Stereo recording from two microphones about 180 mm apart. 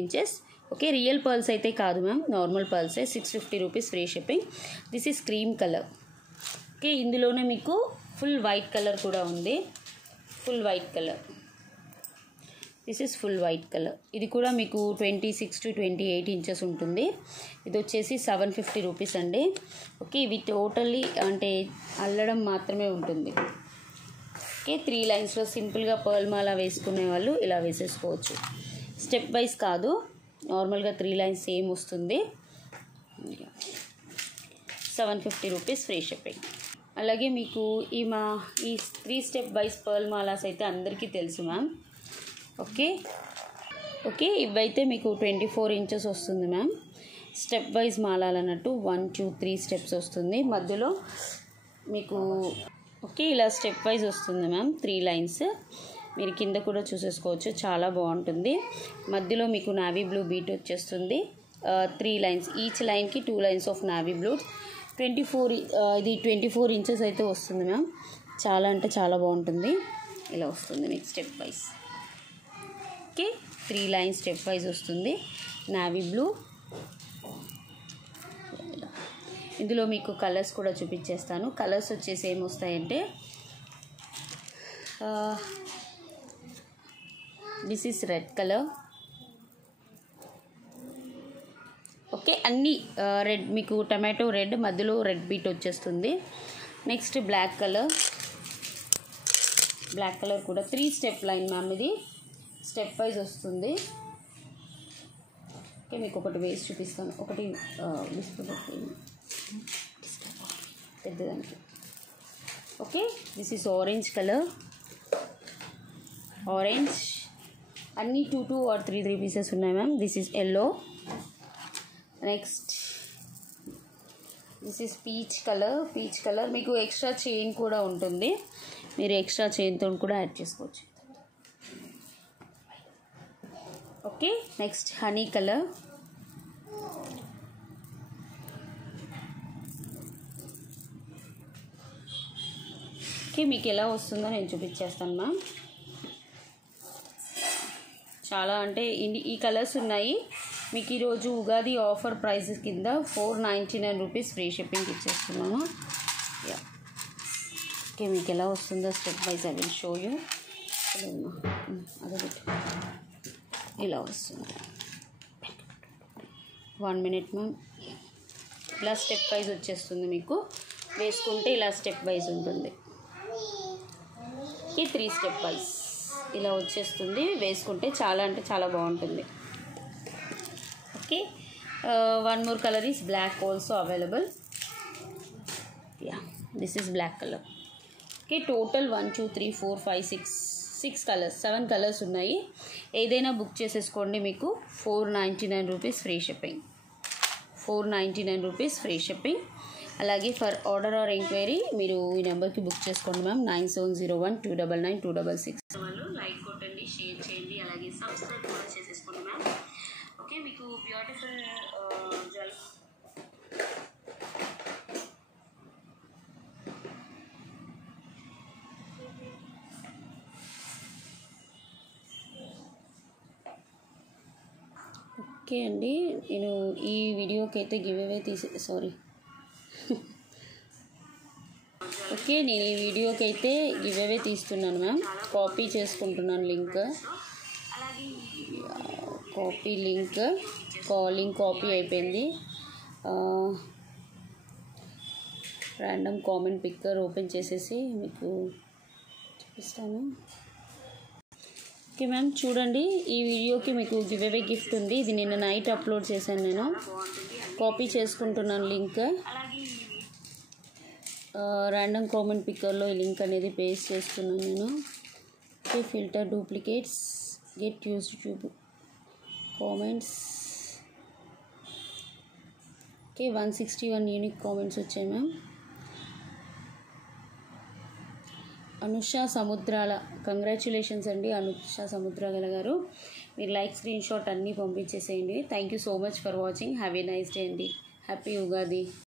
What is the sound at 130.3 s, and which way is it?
Speech, 20° left (ahead or behind).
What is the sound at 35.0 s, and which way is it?
Speech, 5° left (ahead or behind).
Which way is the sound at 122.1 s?
15° left (ahead or behind).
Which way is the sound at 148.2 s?
10° left (ahead or behind).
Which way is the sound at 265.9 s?
25° right (ahead or behind).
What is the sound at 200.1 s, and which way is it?
Speech, 5° right (ahead or behind).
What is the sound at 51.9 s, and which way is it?
Speech, 15° right (ahead or behind).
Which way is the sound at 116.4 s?
10° left (ahead or behind).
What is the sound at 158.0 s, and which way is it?
Speech, 5° left (ahead or behind).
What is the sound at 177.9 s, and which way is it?
A woman's voice, 5° right (ahead or behind).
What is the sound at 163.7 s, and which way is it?
A child's voice, 5° left (ahead or behind).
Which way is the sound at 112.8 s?
15° left (ahead or behind).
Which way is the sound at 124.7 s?
15° left (ahead or behind).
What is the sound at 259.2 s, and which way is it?
A woman's voice, 10° right (ahead or behind).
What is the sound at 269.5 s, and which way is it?
A woman's voice, 25° right (ahead or behind).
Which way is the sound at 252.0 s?
10° right (ahead or behind).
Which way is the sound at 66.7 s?
15° right (ahead or behind).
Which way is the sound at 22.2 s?
10° left (ahead or behind).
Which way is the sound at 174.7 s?
10° right (ahead or behind).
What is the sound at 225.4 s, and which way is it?
Speech, 10° right (ahead or behind).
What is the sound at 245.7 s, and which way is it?
Speech, 25° right (ahead or behind).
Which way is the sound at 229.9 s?
25° right (ahead or behind).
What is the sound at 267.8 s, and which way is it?
A woman's voice, 25° right (ahead or behind).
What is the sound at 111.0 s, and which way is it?
Speech, 10° left (ahead or behind).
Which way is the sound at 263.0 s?
20° right (ahead or behind).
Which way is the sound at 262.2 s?
35° right (ahead or behind).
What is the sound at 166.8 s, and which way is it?
A child's voice, 5° left (ahead or behind).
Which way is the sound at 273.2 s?
25° right (ahead or behind).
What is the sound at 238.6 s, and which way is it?
A woman's voice, 15° right (ahead or behind).